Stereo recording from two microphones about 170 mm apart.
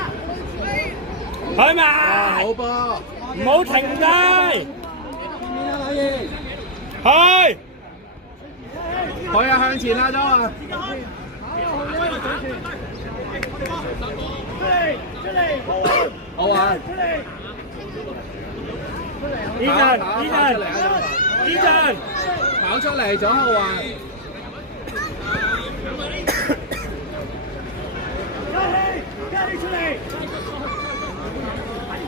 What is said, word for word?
開埋，好波，唔好停低，去，可以啊，向前啦，都啊，好玩，依陣，依陣，依陣，跑出嚟，左後環。加氣，加氣出嚟。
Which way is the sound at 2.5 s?
20° left (ahead or behind).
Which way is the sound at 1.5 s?
35° right (ahead or behind).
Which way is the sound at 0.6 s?
55° right (ahead or behind).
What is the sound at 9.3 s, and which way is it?
A man's voice, 40° left (ahead or behind).